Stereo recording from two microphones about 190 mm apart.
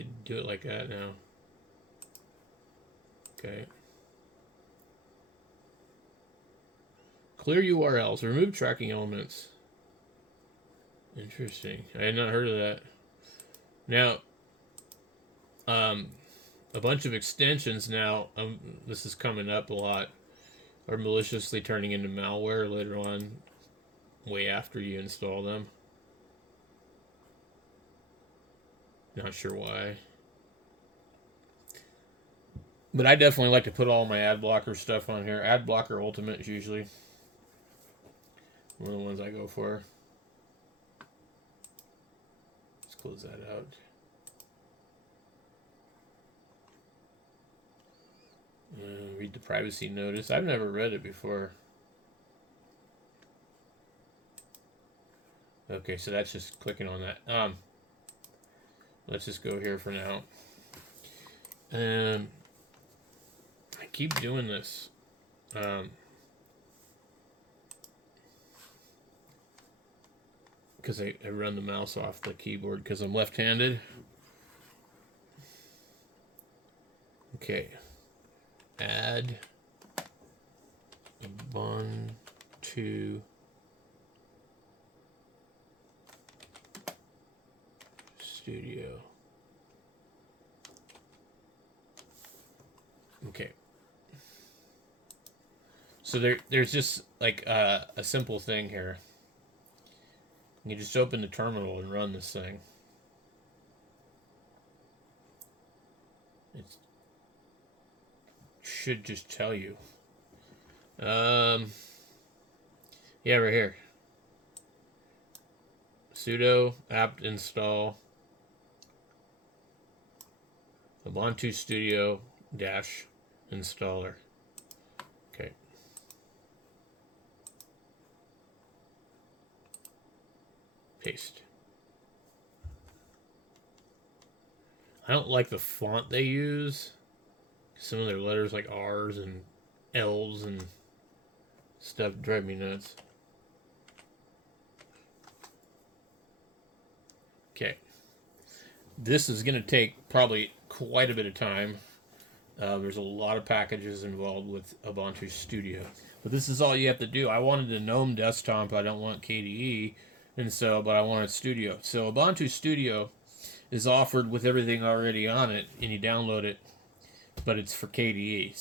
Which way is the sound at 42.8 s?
60° right (ahead or behind).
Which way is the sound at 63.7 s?
60° right (ahead or behind).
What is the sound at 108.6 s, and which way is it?
Speech, 60° right (ahead or behind).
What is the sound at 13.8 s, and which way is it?
Speech, 55° right (ahead or behind).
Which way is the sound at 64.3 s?
60° right (ahead or behind).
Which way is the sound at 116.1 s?
55° right (ahead or behind).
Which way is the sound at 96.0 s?
60° right (ahead or behind).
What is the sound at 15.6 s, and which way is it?
Speech, 55° right (ahead or behind).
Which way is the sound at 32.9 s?
60° right (ahead or behind).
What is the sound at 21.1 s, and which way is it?
Speech, 55° right (ahead or behind).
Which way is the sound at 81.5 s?
50° right (ahead or behind).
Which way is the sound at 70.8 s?
55° right (ahead or behind).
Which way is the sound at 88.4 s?
50° right (ahead or behind).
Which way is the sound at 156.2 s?
45° right (ahead or behind).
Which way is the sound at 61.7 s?
55° right (ahead or behind).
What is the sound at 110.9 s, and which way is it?
Speech, 55° right (ahead or behind).